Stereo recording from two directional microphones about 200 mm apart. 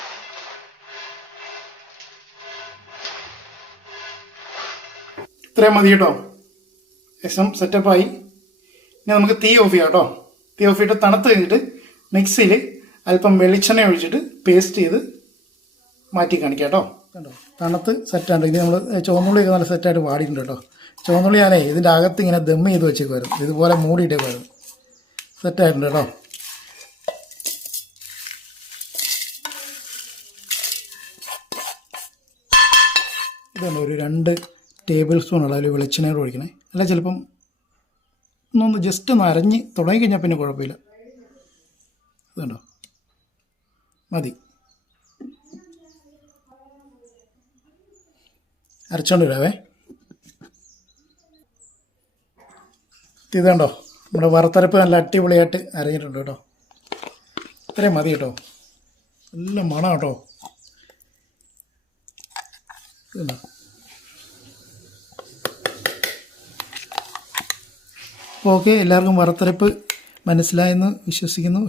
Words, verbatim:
ഇത്രയും മതി കേട്ടോ. ശേഷം സെറ്റപ്പായി. ഇനി നമുക്ക് തീ ഓഫ് ചെയ്യാം കേട്ടോ. തീ ഓഫ് ചെയ്തിട്ട് തണുത്ത് കഴിഞ്ഞിട്ട് മിക്സിയിൽ അല്പം വെളിച്ചെണ്ണ ഒഴിച്ചിട്ട് പേസ്റ്റ് ചെയ്ത് മാറ്റി കാണിക്കാം കേട്ടോ. കണ്ടോ തണുത്ത് സെറ്റാണ്. ഇത് നമ്മൾ ചുവന്നുള്ളിയൊക്കെ നല്ല സെറ്റായിട്ട് വാടിയിട്ടുണ്ട് കേട്ടോ. ചുവന്നുള്ളി ഞാനേ ഇതിൻ്റെ അകത്ത് ഇങ്ങനെ ദം ചെയ്ത് വെച്ചേക്കുമായിരുന്നു, ഇതുപോലെ മൂടിയിട്ടേക്കുമായിരുന്നു. സെറ്റായിട്ടുണ്ട് കേട്ടോ. ഇതുണ്ട് ഒരു രണ്ട് ടേബിൾ സ്പൂൺ ഉള്ള അതിൽ വെളിച്ചെണ്ണ ഒഴിക്കണേ. അല്ല ചിലപ്പം ഒന്നൊന്ന് ജസ്റ്റ് ഒന്ന് അരഞ്ഞ് തുടങ്ങിക്കഴിഞ്ഞാൽ പിന്നെ കുഴപ്പമില്ല. ഇതുണ്ടോ മതി. അരച്ചോണ്ട് വരാവേ. ഇതുണ്ടോ നമ്മുടെ വറുത്തരപ്പ് നല്ല അടിപൊളിയായിട്ട് അരഞ്ഞിട്ടുണ്ട് കേട്ടോ. ഇത്രയും മതി കേട്ടോ. നല്ല മണം കേട്ടോ. ഇതുണ്ടോ ഓക്കെ. എല്ലാവർക്കും വറുത്തരപ്പ് മനസ്സിലായെന്ന് വിശ്വസിക്കുന്നു.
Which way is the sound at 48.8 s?
25° left (ahead or behind).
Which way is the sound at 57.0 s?
30° left (ahead or behind).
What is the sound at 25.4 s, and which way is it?
Speech, 20° left (ahead or behind).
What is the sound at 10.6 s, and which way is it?
Speech, 15° right (ahead or behind).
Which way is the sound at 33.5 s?
30° left (ahead or behind).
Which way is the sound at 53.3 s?
20° left (ahead or behind).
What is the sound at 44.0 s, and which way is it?
Speech, 35° left (ahead or behind).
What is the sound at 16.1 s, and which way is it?
Speech, 10° right (ahead or behind).